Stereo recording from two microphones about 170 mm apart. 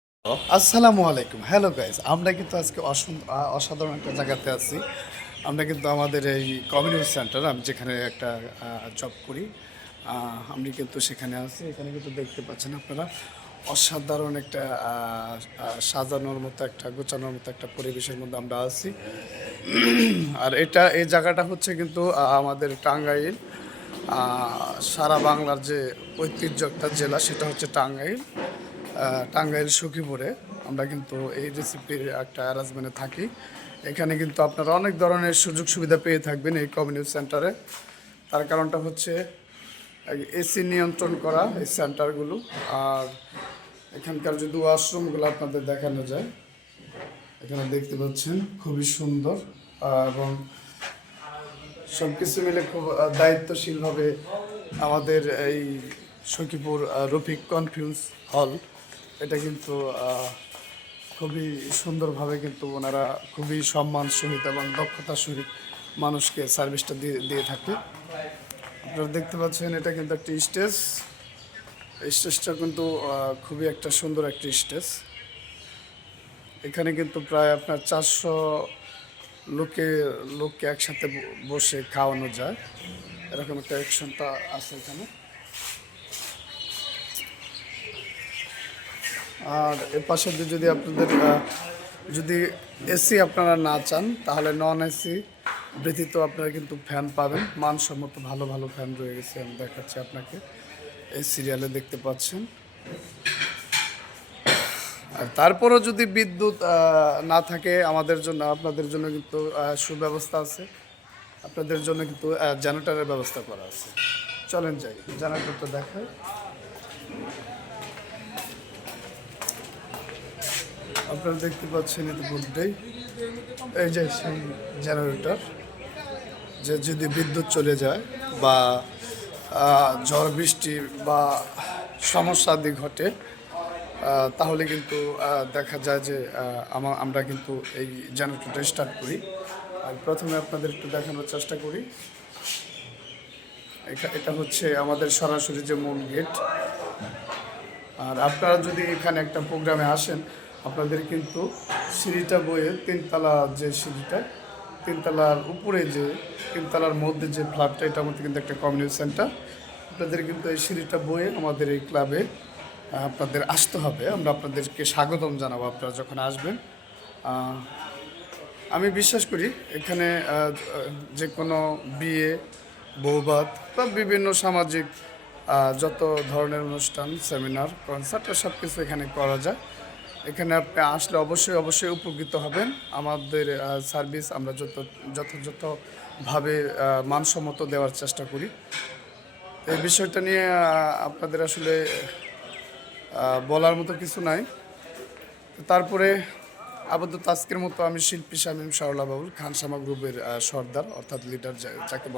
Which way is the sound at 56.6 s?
25° left (ahead or behind).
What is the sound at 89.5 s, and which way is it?
Speech, 5° right (ahead or behind).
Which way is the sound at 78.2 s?
30° left (ahead or behind).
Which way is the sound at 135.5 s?
5° right (ahead or behind).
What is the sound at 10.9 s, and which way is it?
A man's voice, centre (ahead or behind).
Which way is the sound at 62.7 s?
15° left (ahead or behind).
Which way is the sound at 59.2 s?
20° left (ahead or behind).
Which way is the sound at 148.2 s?
10° left (ahead or behind).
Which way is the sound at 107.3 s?
Centre (ahead or behind).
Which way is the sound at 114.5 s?
10° left (ahead or behind).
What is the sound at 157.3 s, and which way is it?
A man's voice, 5° left (ahead or behind).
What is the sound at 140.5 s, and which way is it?
Speech, 15° left (ahead or behind).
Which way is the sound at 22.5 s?
Centre (ahead or behind).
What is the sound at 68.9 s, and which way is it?
Speech, 15° left (ahead or behind).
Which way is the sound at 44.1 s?
15° left (ahead or behind).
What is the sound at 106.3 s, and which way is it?
Speech, 15° left (ahead or behind).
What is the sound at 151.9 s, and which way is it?
Speech, 15° left (ahead or behind).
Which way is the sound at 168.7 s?
10° left (ahead or behind).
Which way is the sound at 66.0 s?
10° left (ahead or behind).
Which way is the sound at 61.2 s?
30° left (ahead or behind).